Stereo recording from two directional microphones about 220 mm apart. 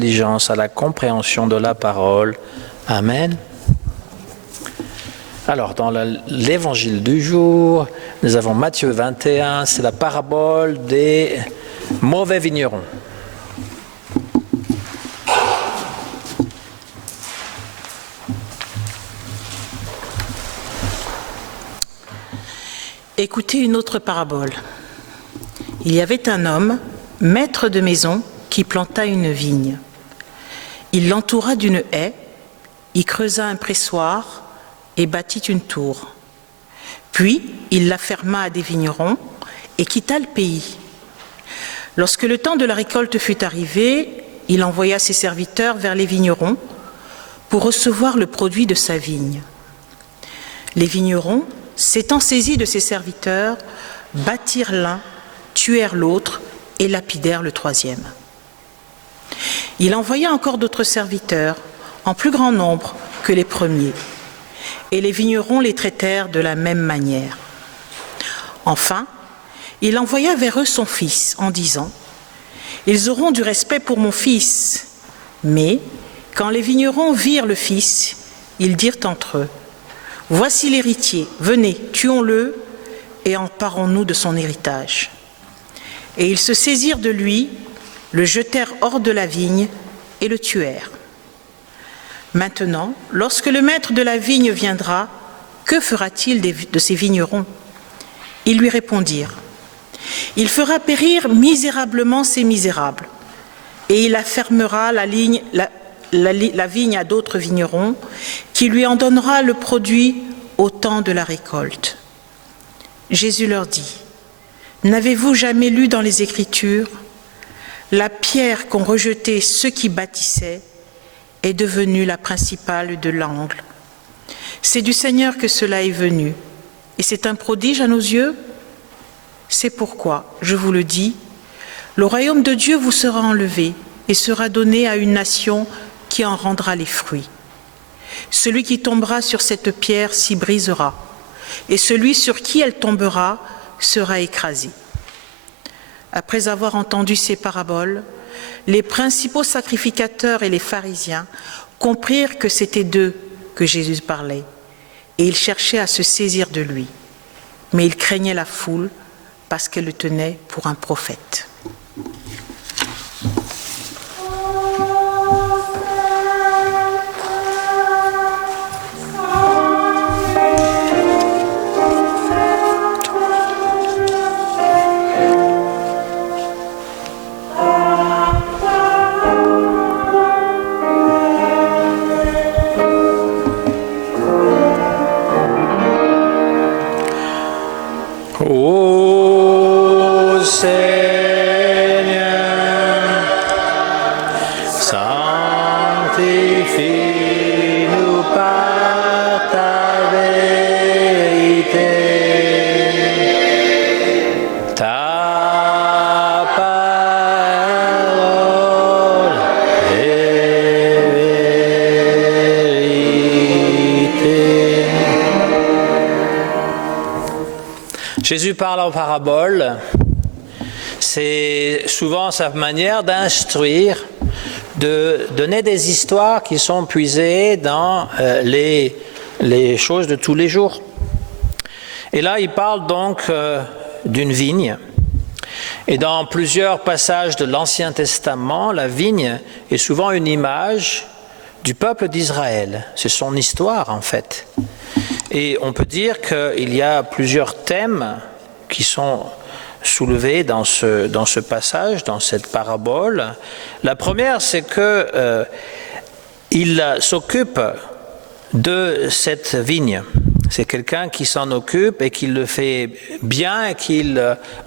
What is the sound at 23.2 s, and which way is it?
Speech, 10° right (ahead or behind).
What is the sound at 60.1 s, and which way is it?
A man's voice, 15° right (ahead or behind).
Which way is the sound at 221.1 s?
15° right (ahead or behind).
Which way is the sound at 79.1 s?
20° right (ahead or behind).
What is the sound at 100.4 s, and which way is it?
Speech, 10° right (ahead or behind).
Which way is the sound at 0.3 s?
15° right (ahead or behind).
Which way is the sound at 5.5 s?
25° right (ahead or behind).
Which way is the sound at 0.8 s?
30° right (ahead or behind).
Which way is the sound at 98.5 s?
15° right (ahead or behind).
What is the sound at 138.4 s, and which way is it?
Speech, 10° right (ahead or behind).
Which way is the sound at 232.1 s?
15° right (ahead or behind).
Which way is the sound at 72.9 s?
10° right (ahead or behind).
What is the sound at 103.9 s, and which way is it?
Speech, 15° right (ahead or behind).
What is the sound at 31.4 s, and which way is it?
Speech, 15° right (ahead or behind).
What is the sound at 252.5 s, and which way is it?
Speech, 25° right (ahead or behind).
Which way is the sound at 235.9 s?
15° right (ahead or behind).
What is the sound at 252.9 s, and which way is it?
Speech, 15° right (ahead or behind).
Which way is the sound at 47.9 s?
20° right (ahead or behind).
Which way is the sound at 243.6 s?
25° right (ahead or behind).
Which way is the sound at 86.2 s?
10° right (ahead or behind).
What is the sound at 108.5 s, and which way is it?
Speech, 10° right (ahead or behind).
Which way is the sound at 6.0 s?
15° right (ahead or behind).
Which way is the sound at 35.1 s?
10° right (ahead or behind).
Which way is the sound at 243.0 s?
10° right (ahead or behind).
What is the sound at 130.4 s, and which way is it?
A man's voice, 20° right (ahead or behind).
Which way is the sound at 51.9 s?
10° right (ahead or behind).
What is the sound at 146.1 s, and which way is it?
Speech, 20° right (ahead or behind).